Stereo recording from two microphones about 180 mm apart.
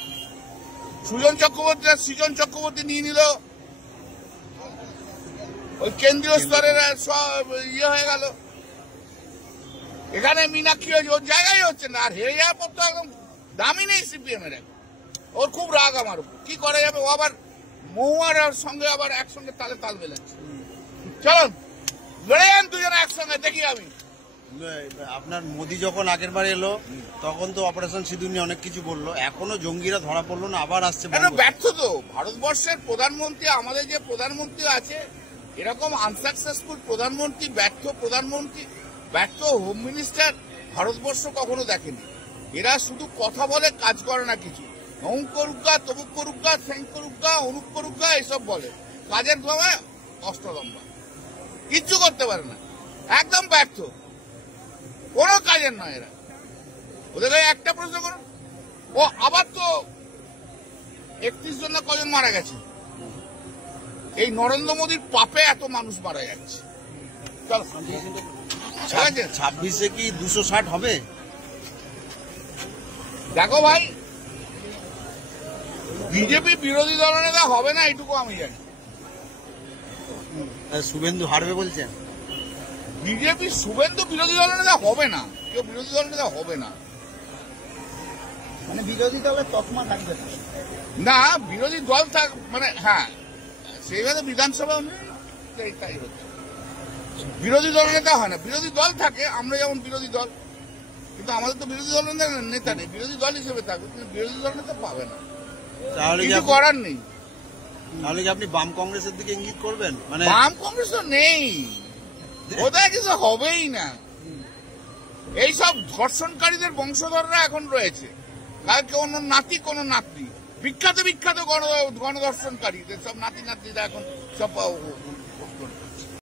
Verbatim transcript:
সুজন চক্রবর্তী আর সৃজন চক্রবর্তী নিয়ে নিল, ওই কেন্দ্রীয় স্তরের ইয়ে হয়ে গেল। এখানে মীনাক্ষী হয়েছে, ওর জায়গায় হচ্ছে না। আর হেরে যাওয়ার পর তো একদম দামই নেই সিপিএম এর। ওর খুব রাগ আমার উপর, কি করা যাবে। ও আবার মহুয়ার সঙ্গে আবার একসঙ্গে তালে তাল মেলাচ্ছে। চলো লড়ে যান দুজনে একসঙ্গে, দেখি আমি। আপনার মোদি যখন আগের বার এলো তখন তো অপারেশন সিঁদুর নিয়ে অনেক কিছু বললো, এখনো জঙ্গিরা ধরা পড়লো না, আবার আসছে। ব্যর্থ তো ভারতবর্ষের প্রধানমন্ত্রী, আমাদের যে প্রধানমন্ত্রী আছে, এরকম আনসাকসেসফুল প্রধানমন্ত্রী, ব্যর্থ প্রধানমন্ত্রী, ব্যর্থ হোম মিনিস্টার ভারতবর্ষ কখনো দেখেনি। এরা শুধু কথা বলে, কাজ করে না কিছু। অমুক করুকা, তমুক করুকা, সেন করুকা, অনুক করুকা এসব বলে, কাজের সময় অষ্টলম্বা, কিচ্ছু করতে পারে না, একদম ব্যর্থ, কোনো কাজের নয় এরা। ওদের একটা প্রশ্ন করুন, ও আবার তো একত্রিশ জন না কজন মারা গেছে, এই নরেন্দ্র মোদীর পাপে এত মানুষ মারা যাচ্ছে। ছাব্বিশে কি দুশো ষাট হবে? দেখো ভাই, বিজেপি বিরোধী দলনেতা হবে না এইটুকু আমি জানি। শুভেন্দু হারবে বলছেন? বিজেপি শুভেন্দু বিরোধী দলনেতা হবে না, কেউ বিরোধী দলনেতা হবে না, মানে বিরোধী দলের তকমা থাকবে না। বিরোধী দল থাক মানে হ্যাঁ, সেইভাবে বিধানসভা তাই হচ্ছে। বিরোধী দলনেতা হয় না, বিরোধী দল থাকে, আমরা যেমন বিরোধী দল, কিন্তু আমাদের তো বিরোধী দল নেতা নেই, বিরোধী দল হিসেবে থাকবে, কিন্তু বিরোধী দল নেতা পাবে না, কিছু করার নেই। তাহলে কি আপনি বাম কংগ্রেসের দিকে ইঙ্গিত করবেন? মানে বাম কংগ্রেস তো নেই, ওদের কিছু হবেই না। এইসব ধর্ষণকারীদের বংশধররা এখন রয়েছে, কোন নাতি কোন নাতনি, বিখ্যাত বিখ্যাত গণধর্ষণকারী সব নাতি নাতনিরা এখন সব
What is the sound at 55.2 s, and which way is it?
A man's voice, 25° left (ahead or behind).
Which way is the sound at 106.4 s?
Centre (ahead or behind).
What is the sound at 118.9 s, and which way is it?
Speech, 25° left (ahead or behind).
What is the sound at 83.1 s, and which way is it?
Speech, 10° left (ahead or behind).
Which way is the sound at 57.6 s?
5° left (ahead or behind).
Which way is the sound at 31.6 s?
25° left (ahead or behind).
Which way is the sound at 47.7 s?
25° left (ahead or behind).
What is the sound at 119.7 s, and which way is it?
Speech, 5° left (ahead or behind).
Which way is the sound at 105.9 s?
10° right (ahead or behind).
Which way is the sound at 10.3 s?
10° left (ahead or behind).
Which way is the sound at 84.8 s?
Centre (ahead or behind).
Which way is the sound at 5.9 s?
Centre (ahead or behind).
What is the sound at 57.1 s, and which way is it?
A man's voice, 25° left (ahead or behind).